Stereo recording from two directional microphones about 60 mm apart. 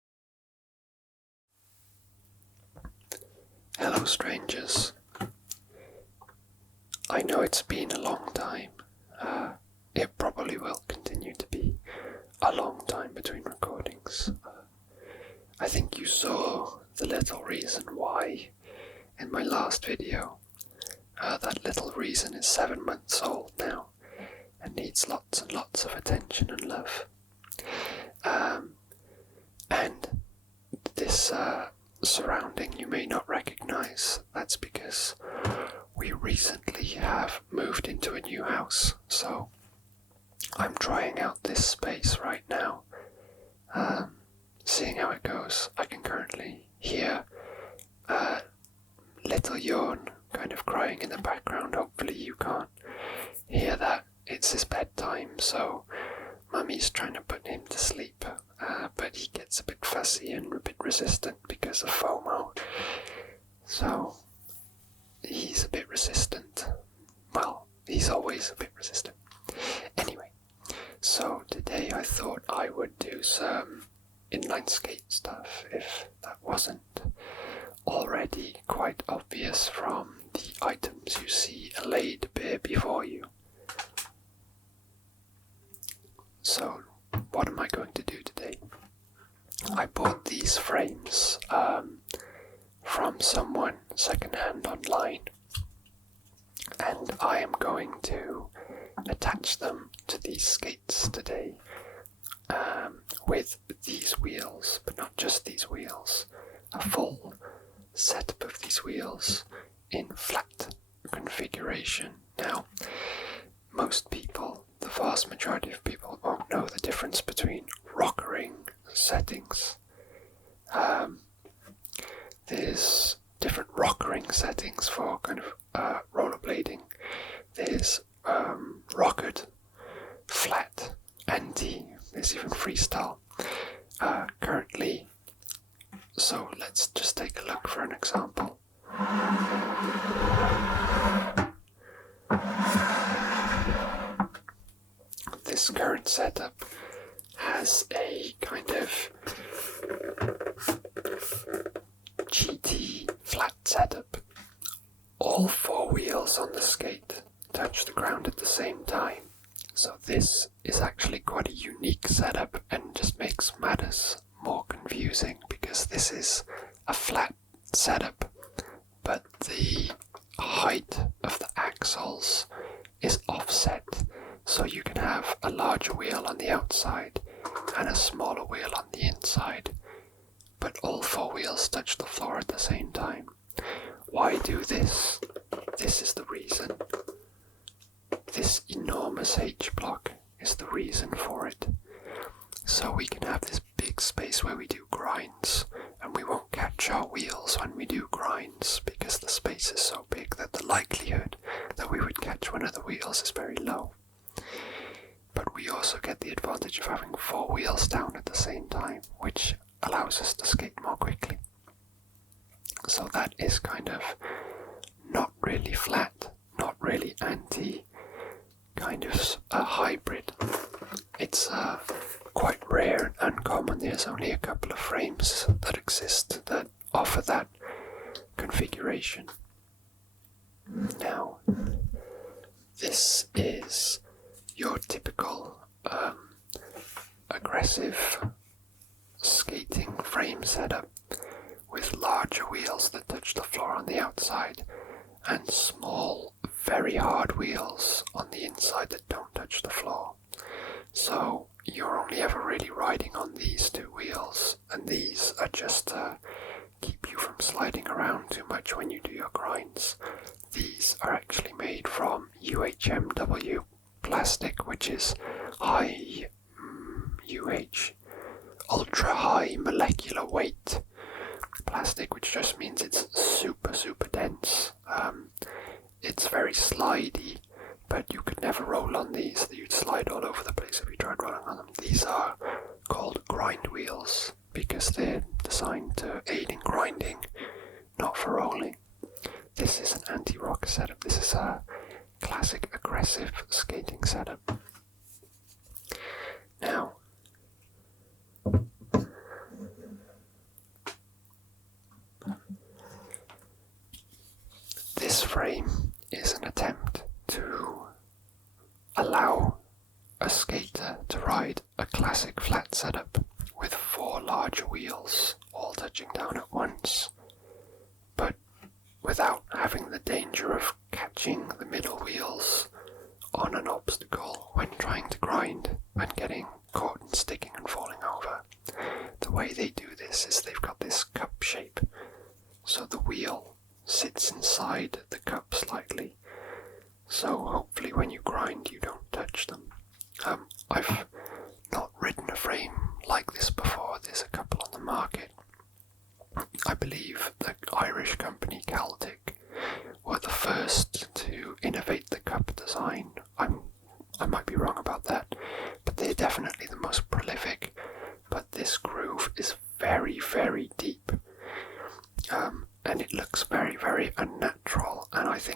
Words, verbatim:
Hello, strangers. I know it's been a long time. Uh, it probably will continue to be a long time between recordings. Uh, I think you saw the little reason why in my last video. Uh, that little reason is seven months old now and needs lots and lots of attention and love. Um, and this uh, surrounding you may not recognize. That's because we recently have moved into a new house, so I'm trying out this space right now, um, seeing how it goes. I can currently hear a little yawn kind of crying in the background. Hopefully you can't hear that. It's his bedtime, so Mummy's trying to put him to sleep, uh, but he gets a bit fussy and a bit resistant because of FOMO. So he's a bit resistant. Well, he's always a bit resistant. Anyway, so today I thought I would do some inline skate stuff, if that wasn't already quite obvious from the items you see laid bare before you. So, what am I going to do today? I bought these frames um, from someone secondhand online, and I am going to attach them to these skates today um, with these wheels, but not just these wheels, a full setup of these wheels in flat configuration. Now, most people, the vast majority of people, won't know the difference between rockering settings. Um, there's different rockering settings for kind of uh, rollerblading. There's um, rockered, flat, anti, there's even freestyle. Uh, currently, so let's just take a look for an example. This current setup has a kind of G T flat setup. All four wheels on the skate touch the ground at the same time. So this is actually quite a unique setup and just makes matters more confusing because this is a flat setup, but the height of the axles is offset. So you can have a larger wheel on the outside and a smaller wheel on the inside, but all four wheels touch the floor at the same time. Why do this? This is the reason. This enormous H block is the reason for it. So we can have this big space where we do grinds, and we won't catch our wheels when we do grinds, because the space is so big that the likelihood that we would catch one of the wheels is very low. But we also get the advantage of having four wheels down at the same time, which allows us to skate more quickly. So that is kind of not really flat, not really anti, kind of a hybrid. It's uh, quite rare and uncommon. There's only a couple of frames that exist that offer that configuration. Now, this is your typical um, aggressive skating frame setup with larger wheels that touch the floor on the outside and small, very hard wheels on the inside that don't touch the floor. So you're only ever really riding on these two wheels, and these are just to keep you from sliding around too much when you do your grinds. These are actually made from U H M W plastic, which is high mm, U H, ultra high molecular weight plastic, which just means it's super super dense. Um, it's very slidey, but you could never roll on these. You'd slide all over the place if you tried rolling on them. These are called grind wheels because they're designed to aid in grinding, not for rolling. This is an anti-rocker setup. This is a classic aggressive skating setup. Now, this frame is an attempt to allow a skater to ride a classic flat setup with four larger wheels all touching down at once, but without having the danger of catching the middle wheels on an obstacle when trying to grind and getting caught and sticking and falling over. The way they do this is they've got this cup shape, so the wheel sits inside the cup slightly, so hopefully when you grind you don't touch them. Um, I've not ridden a frame like this before. There's a couple on the market. I believe the Irish company Celtic were the first to innovate the cup design. I'm, I might be wrong about that, but they're definitely the most prolific. But this groove is very, very deep. Um, and it looks very, very unnatural, and I think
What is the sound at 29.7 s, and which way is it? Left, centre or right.
Whispering, centre.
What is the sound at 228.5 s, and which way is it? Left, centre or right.
Speech, centre.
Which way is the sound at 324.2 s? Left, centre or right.
Centre.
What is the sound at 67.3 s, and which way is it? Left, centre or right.
Speech, centre.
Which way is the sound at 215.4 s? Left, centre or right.
Left.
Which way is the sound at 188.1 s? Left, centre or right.
Centre.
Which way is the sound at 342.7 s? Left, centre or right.
Left.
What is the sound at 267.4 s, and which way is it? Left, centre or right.
Whispering, left.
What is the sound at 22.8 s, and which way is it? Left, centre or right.
Whispering, centre.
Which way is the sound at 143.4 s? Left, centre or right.
Left.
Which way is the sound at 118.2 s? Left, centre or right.
Right.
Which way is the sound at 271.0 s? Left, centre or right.
Centre.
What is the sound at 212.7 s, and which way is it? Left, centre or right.
Speech, centre.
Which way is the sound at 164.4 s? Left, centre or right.
Left.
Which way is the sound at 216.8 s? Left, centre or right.
Right.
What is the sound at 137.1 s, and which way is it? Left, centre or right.
Whispering, centre.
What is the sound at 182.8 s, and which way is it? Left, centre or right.
Whispering, centre.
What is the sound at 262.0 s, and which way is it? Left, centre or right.
Speech, left.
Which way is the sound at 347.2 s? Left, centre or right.
Right.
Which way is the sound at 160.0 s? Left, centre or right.
Right.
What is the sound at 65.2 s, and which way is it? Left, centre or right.
Whispering, centre.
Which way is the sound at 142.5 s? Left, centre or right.
Left.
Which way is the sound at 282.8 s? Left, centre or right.
Left.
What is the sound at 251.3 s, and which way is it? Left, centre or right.
Whispering, right.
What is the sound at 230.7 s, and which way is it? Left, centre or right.
Speech, centre.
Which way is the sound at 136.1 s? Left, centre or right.
Centre.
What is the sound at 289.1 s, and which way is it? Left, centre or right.
Whispering, right.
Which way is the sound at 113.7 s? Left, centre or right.
Centre.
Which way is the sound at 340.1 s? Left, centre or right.
Centre.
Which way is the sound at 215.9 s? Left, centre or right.
Centre.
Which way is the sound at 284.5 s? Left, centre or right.
Centre.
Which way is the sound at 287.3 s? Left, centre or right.
Left.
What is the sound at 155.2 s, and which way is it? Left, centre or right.
Whispering, right.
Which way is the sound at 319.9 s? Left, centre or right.
Right.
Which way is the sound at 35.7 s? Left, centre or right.
Right.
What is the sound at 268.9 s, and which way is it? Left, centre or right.
Speech, centre.